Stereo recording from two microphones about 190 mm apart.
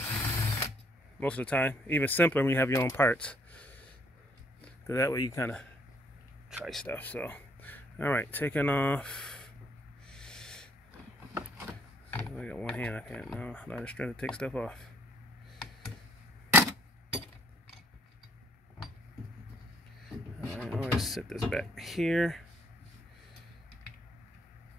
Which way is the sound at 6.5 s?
Centre (ahead or behind).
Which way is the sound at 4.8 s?
15° left (ahead or behind).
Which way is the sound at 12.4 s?
10° left (ahead or behind).